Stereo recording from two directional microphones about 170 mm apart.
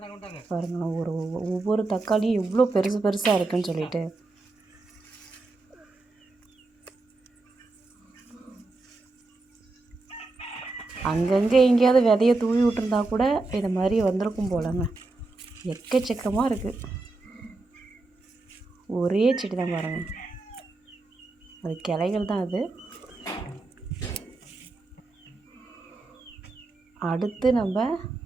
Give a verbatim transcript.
பாருங்களா, ஒரு ஒவ்வொரு தக்காளியும் எவ்வளோ பெருசு பெருசாக இருக்குன்னு சொல்லிட்டு. அங்கங்கே எங்கேயாவது விதையை தூவி விட்டுருந்தா கூட இதை மாதிரி வந்திருக்கும் போலங்க. எக்கச்சக்கமாக இருக்குது. ஒரே செடி தான் பாருங்கள், அது கிளைகள் தான். அது அடுத்து நம்ம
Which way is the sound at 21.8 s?
Centre (ahead or behind).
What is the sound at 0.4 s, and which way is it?
Speech, centre (ahead or behind).